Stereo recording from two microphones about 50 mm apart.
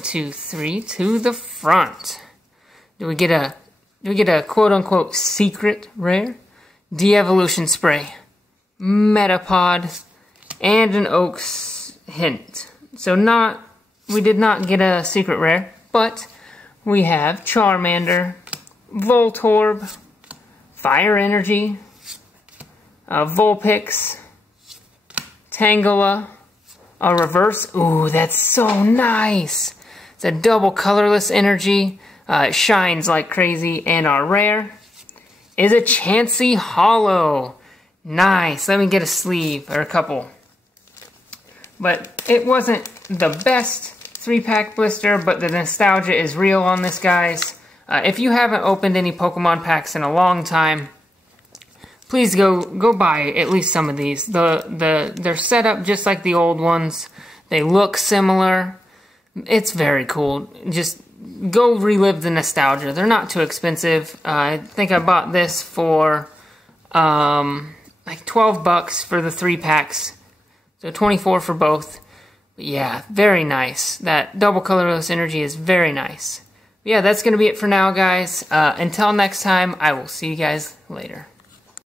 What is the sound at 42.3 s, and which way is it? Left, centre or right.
Speech, left.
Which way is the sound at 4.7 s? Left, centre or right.
Centre.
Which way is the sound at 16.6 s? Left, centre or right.
Left.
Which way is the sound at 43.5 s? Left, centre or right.
Left.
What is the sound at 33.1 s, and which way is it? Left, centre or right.
Speech, left.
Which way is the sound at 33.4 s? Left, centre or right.
Left.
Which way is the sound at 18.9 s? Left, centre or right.
Left.